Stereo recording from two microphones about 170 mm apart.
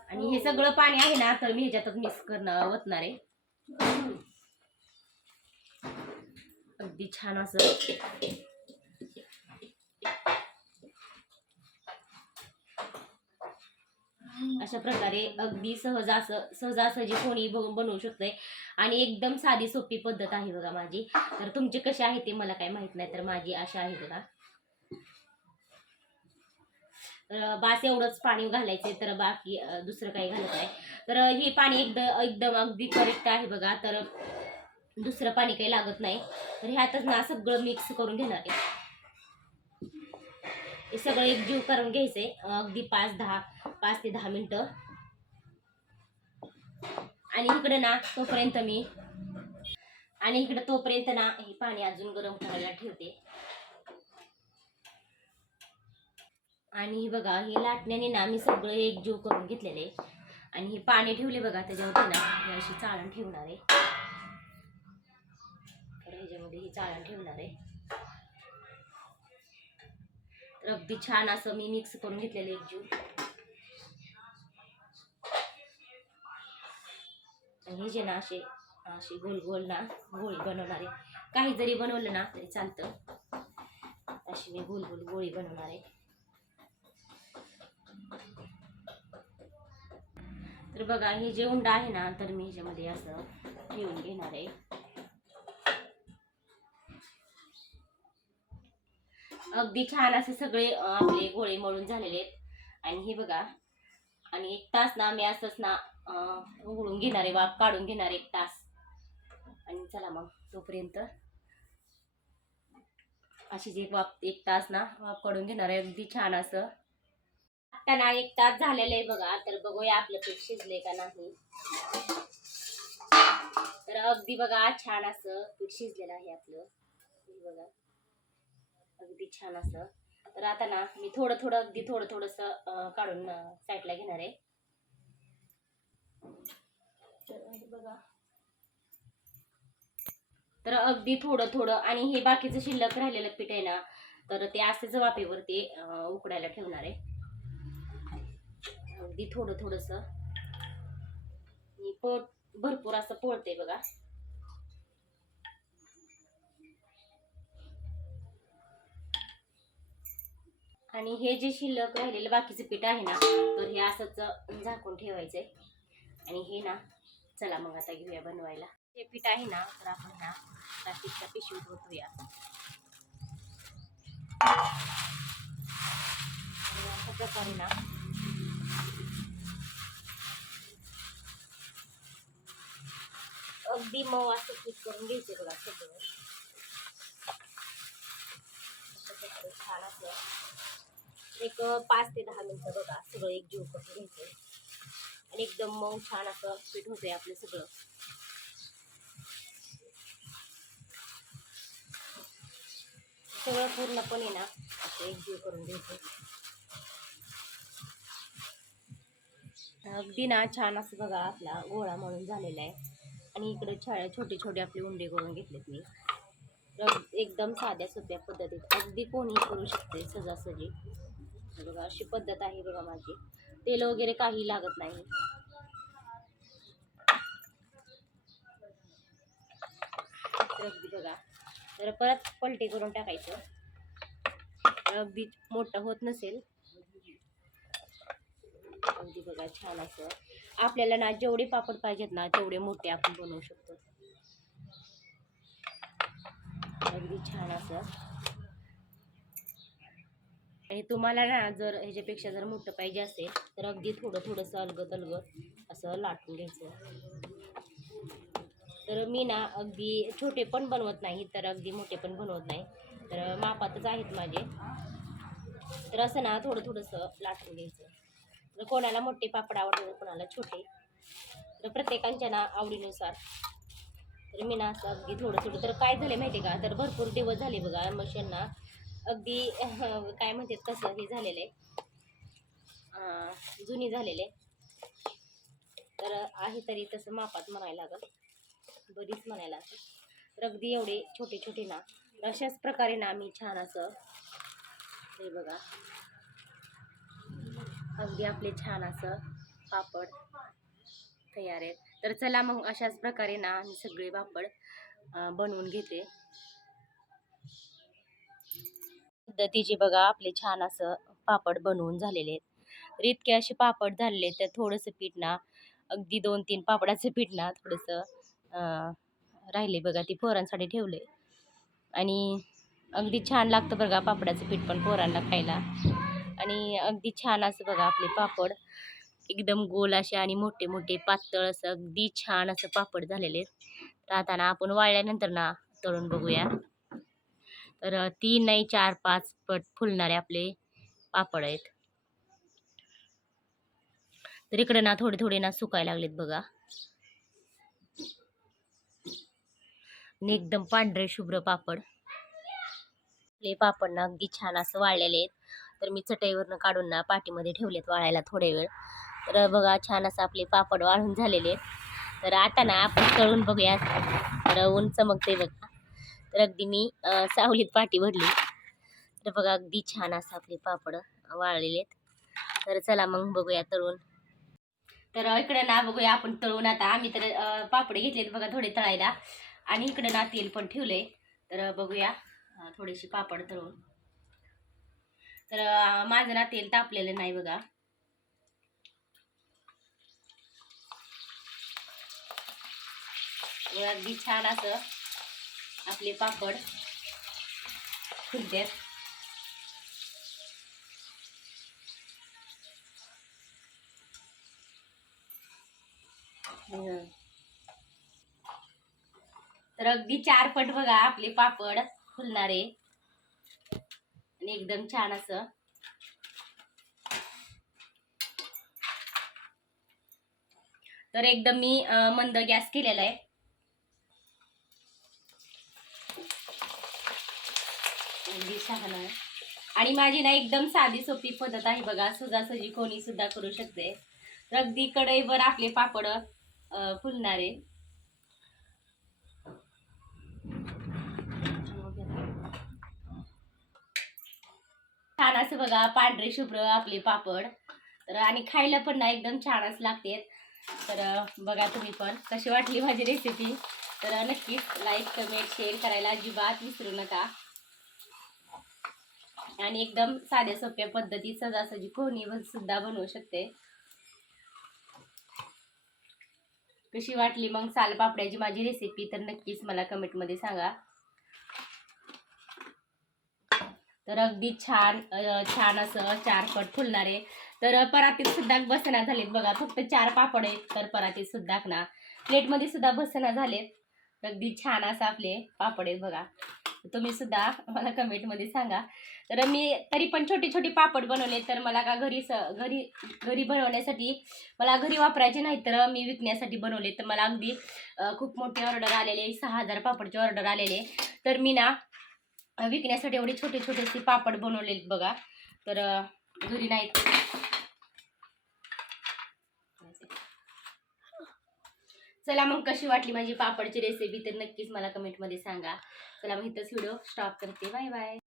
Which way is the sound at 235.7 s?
50° right (ahead or behind).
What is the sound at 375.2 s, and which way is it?
Speech, 5° right (ahead or behind).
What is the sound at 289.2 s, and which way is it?
Speech, 30° right (ahead or behind).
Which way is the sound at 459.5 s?
35° right (ahead or behind).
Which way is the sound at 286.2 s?
30° right (ahead or behind).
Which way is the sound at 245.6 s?
5° right (ahead or behind).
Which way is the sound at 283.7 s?
40° right (ahead or behind).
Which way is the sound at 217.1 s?
40° right (ahead or behind).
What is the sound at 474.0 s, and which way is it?
Speech, 25° right (ahead or behind).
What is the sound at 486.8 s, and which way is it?
Speech, 5° right (ahead or behind).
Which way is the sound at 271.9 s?
35° right (ahead or behind).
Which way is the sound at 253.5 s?
35° right (ahead or behind).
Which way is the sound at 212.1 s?
35° right (ahead or behind).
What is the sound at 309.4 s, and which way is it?
Speech, centre (ahead or behind).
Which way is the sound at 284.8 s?
15° right (ahead or behind).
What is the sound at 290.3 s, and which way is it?
A woman's voice, 50° right (ahead or behind).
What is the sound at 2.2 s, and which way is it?
Speech, 65° right (ahead or behind).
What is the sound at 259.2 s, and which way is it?
Speech, 35° right (ahead or behind).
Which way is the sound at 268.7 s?
35° right (ahead or behind).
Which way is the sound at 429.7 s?
45° right (ahead or behind).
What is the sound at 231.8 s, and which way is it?
Speech, 45° right (ahead or behind).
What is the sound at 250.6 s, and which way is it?
A woman's voice, 55° right (ahead or behind).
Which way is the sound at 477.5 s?
50° right (ahead or behind).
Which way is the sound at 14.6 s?
45° right (ahead or behind).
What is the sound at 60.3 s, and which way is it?
A woman's voice, 55° right (ahead or behind).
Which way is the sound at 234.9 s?
50° right (ahead or behind).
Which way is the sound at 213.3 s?
30° right (ahead or behind).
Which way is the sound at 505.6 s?
15° right (ahead or behind).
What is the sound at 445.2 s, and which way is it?
Speech, 35° right (ahead or behind).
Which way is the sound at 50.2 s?
55° right (ahead or behind).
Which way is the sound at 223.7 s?
25° right (ahead or behind).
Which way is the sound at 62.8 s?
70° right (ahead or behind).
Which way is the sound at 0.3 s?
60° right (ahead or behind).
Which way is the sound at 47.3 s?
50° right (ahead or behind).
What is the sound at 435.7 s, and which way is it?
Speech, 30° right (ahead or behind).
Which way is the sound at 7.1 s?
70° right (ahead or behind).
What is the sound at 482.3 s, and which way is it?
Speech, 25° right (ahead or behind).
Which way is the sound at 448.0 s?
40° right (ahead or behind).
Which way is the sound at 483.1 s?
5° right (ahead or behind).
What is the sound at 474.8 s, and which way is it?
Speech, 35° right (ahead or behind).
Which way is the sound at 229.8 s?
Centre (ahead or behind).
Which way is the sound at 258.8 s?
45° right (ahead or behind).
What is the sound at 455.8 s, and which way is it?
A woman's voice, 30° right (ahead or behind).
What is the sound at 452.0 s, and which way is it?
Speech, 45° right (ahead or behind).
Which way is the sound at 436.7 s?
50° right (ahead or behind).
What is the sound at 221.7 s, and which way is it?
Speech, 40° right (ahead or behind).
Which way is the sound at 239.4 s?
40° right (ahead or behind).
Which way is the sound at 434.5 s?
40° right (ahead or behind).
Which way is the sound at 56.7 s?
55° right (ahead or behind).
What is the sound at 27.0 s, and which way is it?
A woman's voice, 50° right (ahead or behind).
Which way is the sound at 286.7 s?
45° right (ahead or behind).